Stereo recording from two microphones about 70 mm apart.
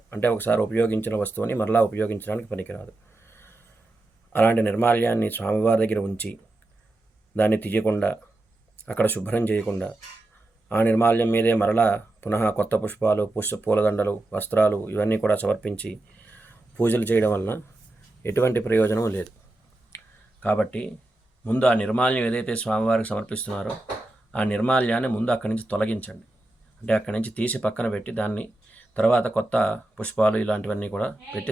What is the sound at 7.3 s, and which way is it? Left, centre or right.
A man's voice, left.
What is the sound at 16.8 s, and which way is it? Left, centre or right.
Speech, left.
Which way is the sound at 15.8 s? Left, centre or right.
Left.